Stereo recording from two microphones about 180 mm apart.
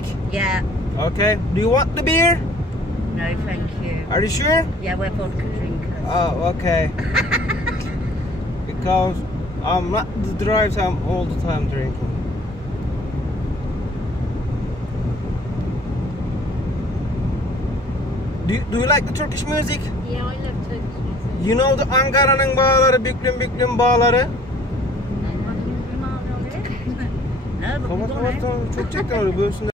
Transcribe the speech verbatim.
Yeah. Okay. Do you want the beer? No, thank you. Are you sure? Yeah, we're vodka drinkers. Oh, okay. Because I'm not the drives. I'm all the time drinking. Do you, do you like the Turkish music? Yeah, I love Turkish music. You know the Ankara'nın bağları, büklüm büklüm bağları? No, but we don't. Çok çektim öyle göğsünde.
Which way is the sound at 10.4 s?
20° left (ahead or behind).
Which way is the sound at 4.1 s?
20° left (ahead or behind).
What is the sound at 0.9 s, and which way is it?
Speech, 20° left (ahead or behind).